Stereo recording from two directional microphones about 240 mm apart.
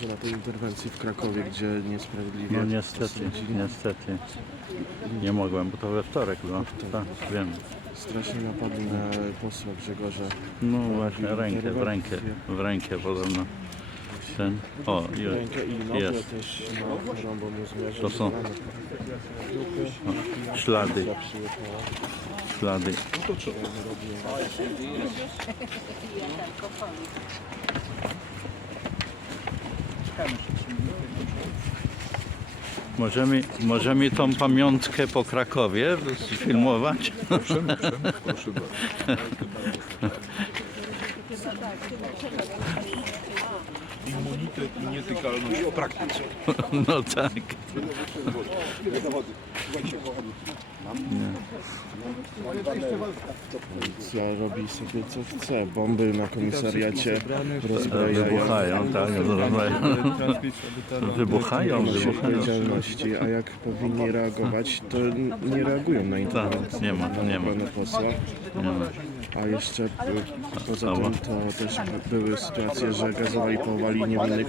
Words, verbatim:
Na tej interwencji w Krakowie, gdzie niesprawiedliwie... No niestety, niestety. Nie mogłem, bo to we wtorek było. Tak, wiem. Strasznie napadli na posła Grzegorza. No właśnie, rękę, w rękę, w rękę podobno. Ten, o, jest. To są o, ślady. Ślady. Możemy, możemy tą pamiątkę po Krakowie sfilmować? Proszę, proszę, proszę bardzo. Immunitet i nietykalność o praktyce. No tak. Policja robi sobie co chce. Bomby na komisariacie rozbrajają. Tak, wybuchają, wybuchają. A jak powinni reagować, to nie reagują na interwencję. Nie ma, nie ma. A jeszcze poza tym to też były sytuacje, że gazowali, połowali niewinnych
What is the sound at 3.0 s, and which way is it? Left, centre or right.
Speech, centre.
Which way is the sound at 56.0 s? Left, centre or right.
Right.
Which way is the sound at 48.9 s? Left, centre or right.
Right.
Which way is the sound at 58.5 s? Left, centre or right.
Centre.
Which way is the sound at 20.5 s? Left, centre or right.
Centre.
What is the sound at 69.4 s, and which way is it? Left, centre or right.
Speech, right.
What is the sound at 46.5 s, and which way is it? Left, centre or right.
Speech, centre.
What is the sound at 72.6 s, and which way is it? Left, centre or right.
Speech, right.